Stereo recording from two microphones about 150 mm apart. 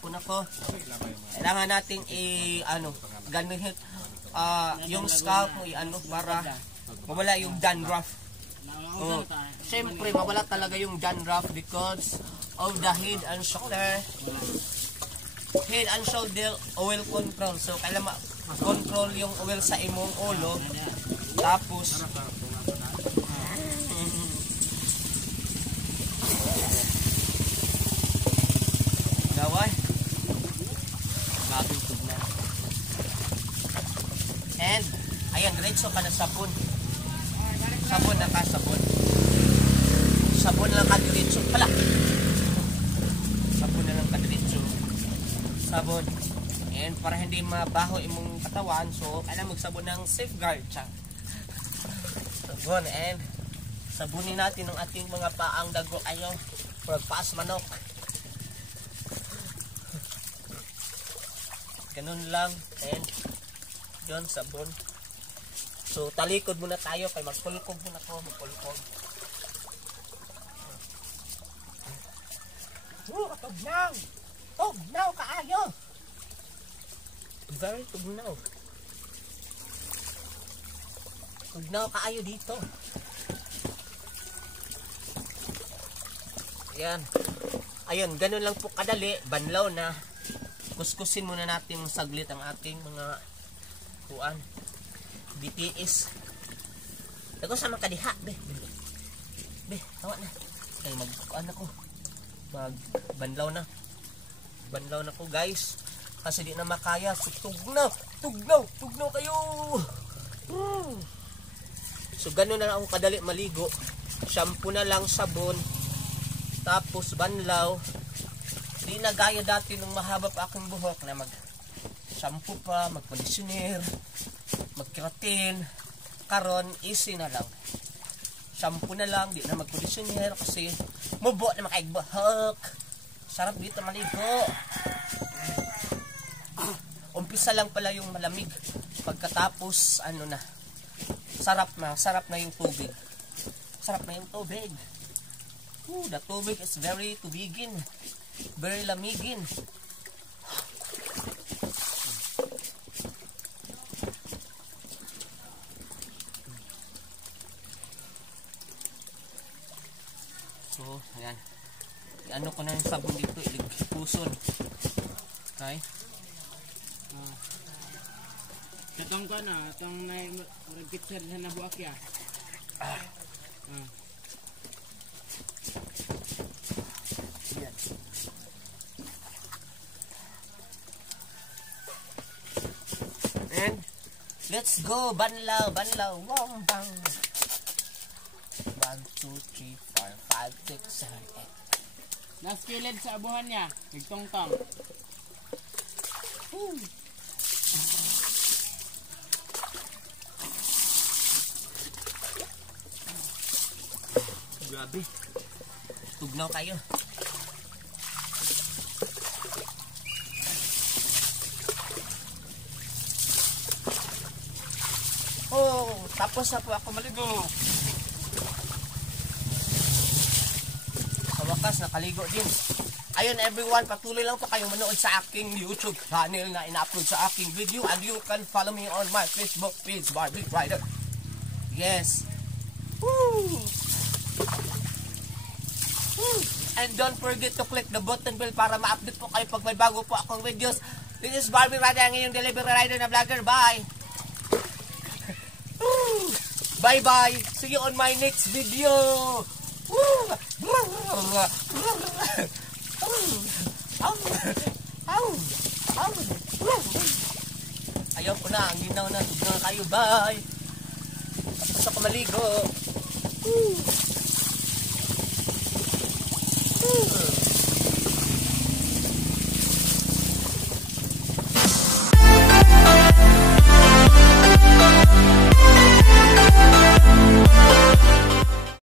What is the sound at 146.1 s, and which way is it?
Speech, 5° left (ahead or behind).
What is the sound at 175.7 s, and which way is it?
Clip-clop, 60° right (ahead or behind).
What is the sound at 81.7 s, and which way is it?
Speech, centre (ahead or behind).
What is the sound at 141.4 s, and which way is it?
Speech, 5° left (ahead or behind).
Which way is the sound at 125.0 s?
5° left (ahead or behind).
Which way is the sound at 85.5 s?
50° right (ahead or behind).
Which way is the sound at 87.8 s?
Centre (ahead or behind).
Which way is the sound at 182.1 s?
55° right (ahead or behind).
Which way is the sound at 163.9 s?
50° right (ahead or behind).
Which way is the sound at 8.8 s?
55° right (ahead or behind).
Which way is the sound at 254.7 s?
50° right (ahead or behind).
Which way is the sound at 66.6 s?
Centre (ahead or behind).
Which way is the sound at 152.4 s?
30° left (ahead or behind).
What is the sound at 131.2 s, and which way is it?
Speech, 5° left (ahead or behind).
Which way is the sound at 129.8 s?
55° right (ahead or behind).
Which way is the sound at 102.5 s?
10° left (ahead or behind).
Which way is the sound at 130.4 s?
55° right (ahead or behind).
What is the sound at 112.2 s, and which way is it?
Speech, centre (ahead or behind).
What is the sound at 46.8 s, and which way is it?
Speech, 5° left (ahead or behind).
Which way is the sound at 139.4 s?
5° left (ahead or behind).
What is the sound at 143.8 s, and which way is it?
Speech, 5° left (ahead or behind).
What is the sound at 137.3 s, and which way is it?
Speech, 5° left (ahead or behind).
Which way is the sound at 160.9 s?
10° left (ahead or behind).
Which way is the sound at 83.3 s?
50° right (ahead or behind).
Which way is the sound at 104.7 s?
Centre (ahead or behind).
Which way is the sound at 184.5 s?
5° left (ahead or behind).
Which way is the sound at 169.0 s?
55° right (ahead or behind).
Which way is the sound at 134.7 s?
55° right (ahead or behind).